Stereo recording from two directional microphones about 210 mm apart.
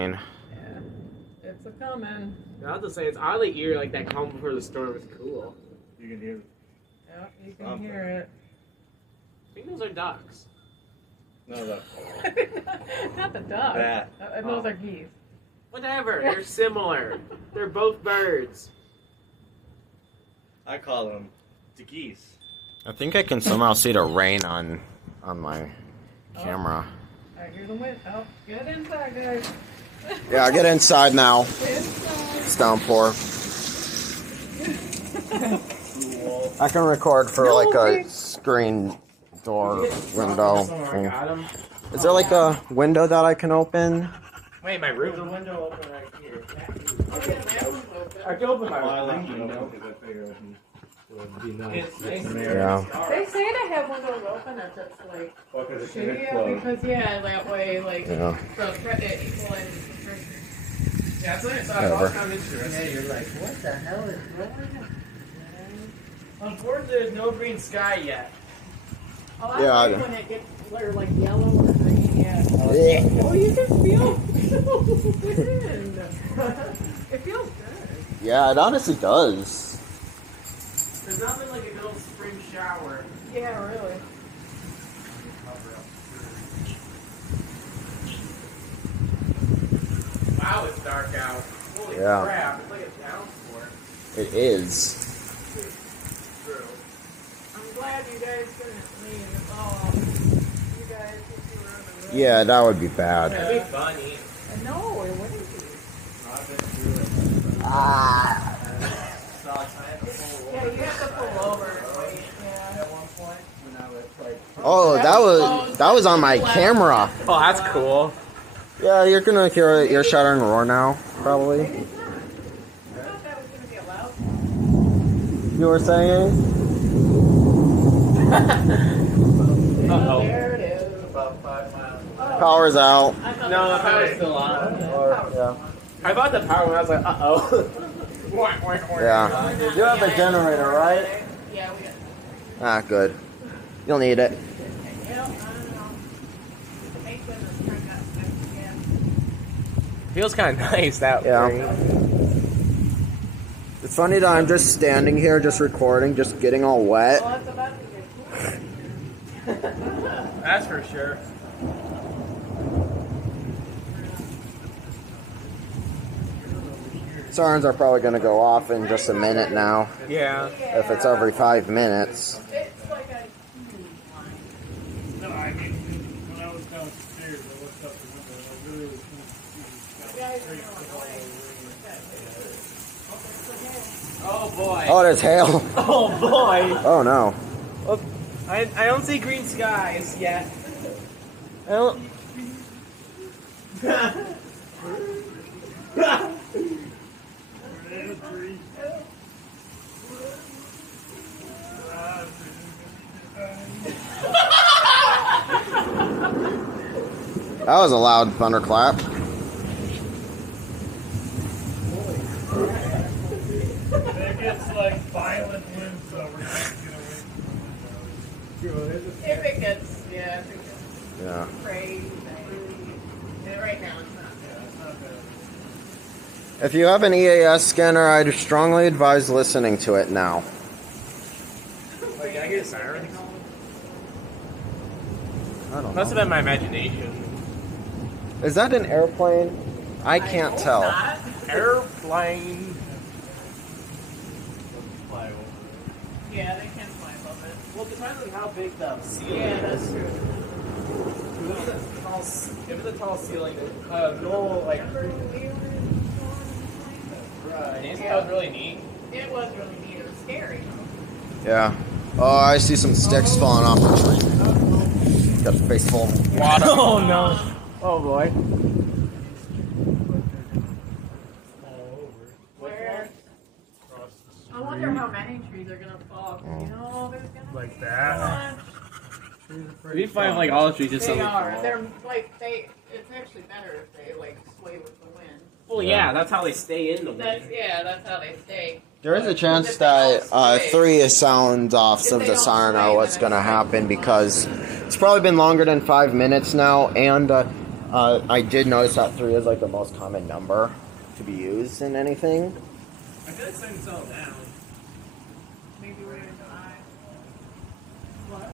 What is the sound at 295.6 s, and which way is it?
Speech, 30° right (ahead or behind).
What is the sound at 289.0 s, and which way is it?
Speech, 5° right (ahead or behind).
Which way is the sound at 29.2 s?
Centre (ahead or behind).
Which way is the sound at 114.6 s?
Centre (ahead or behind).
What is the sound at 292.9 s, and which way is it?
Speech, 20° right (ahead or behind).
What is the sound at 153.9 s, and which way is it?
Speech, 15° right (ahead or behind).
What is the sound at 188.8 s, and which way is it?
Speech, centre (ahead or behind).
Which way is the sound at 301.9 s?
40° right (ahead or behind).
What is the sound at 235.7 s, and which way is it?
Speech, centre (ahead or behind).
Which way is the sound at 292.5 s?
35° right (ahead or behind).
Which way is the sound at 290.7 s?
50° right (ahead or behind).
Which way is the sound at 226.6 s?
5° right (ahead or behind).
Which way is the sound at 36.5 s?
30° left (ahead or behind).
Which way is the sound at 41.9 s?
5° right (ahead or behind).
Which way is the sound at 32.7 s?
10° left (ahead or behind).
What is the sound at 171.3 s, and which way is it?
Speech, 15° right (ahead or behind).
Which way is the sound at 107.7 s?
15° left (ahead or behind).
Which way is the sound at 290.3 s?
30° right (ahead or behind).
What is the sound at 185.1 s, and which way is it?
Speech, centre (ahead or behind).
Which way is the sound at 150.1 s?
5° left (ahead or behind).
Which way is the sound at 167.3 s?
15° right (ahead or behind).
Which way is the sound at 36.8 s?
15° left (ahead or behind).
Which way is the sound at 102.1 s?
15° left (ahead or behind).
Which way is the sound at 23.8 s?
15° right (ahead or behind).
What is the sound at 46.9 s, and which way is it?
Speech, centre (ahead or behind).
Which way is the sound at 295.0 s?
20° right (ahead or behind).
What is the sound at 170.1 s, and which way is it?
Speech, centre (ahead or behind).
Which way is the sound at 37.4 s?
Centre (ahead or behind).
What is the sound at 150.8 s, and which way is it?
Speech, 10° right (ahead or behind).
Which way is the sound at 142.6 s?
Centre (ahead or behind).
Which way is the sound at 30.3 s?
10° left (ahead or behind).